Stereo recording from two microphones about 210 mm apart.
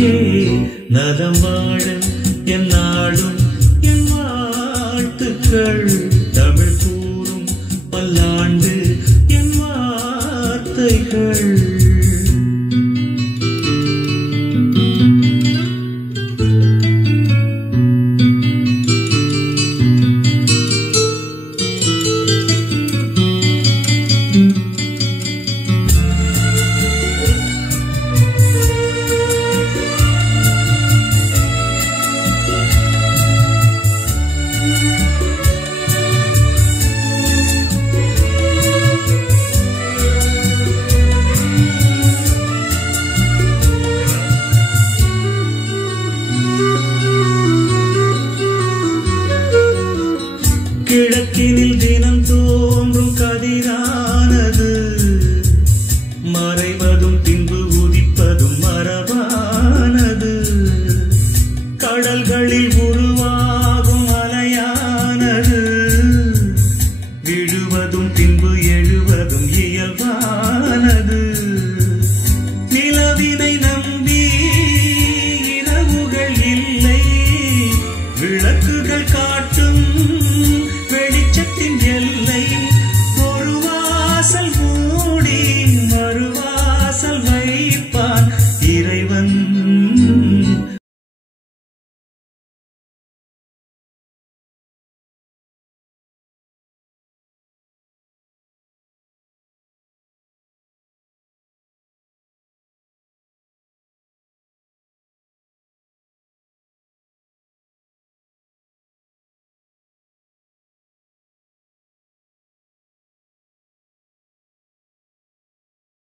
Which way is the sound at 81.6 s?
55° left (ahead or behind).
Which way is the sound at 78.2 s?
60° left (ahead or behind).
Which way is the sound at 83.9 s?
55° left (ahead or behind).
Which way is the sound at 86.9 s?
25° left (ahead or behind).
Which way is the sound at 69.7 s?
55° left (ahead or behind).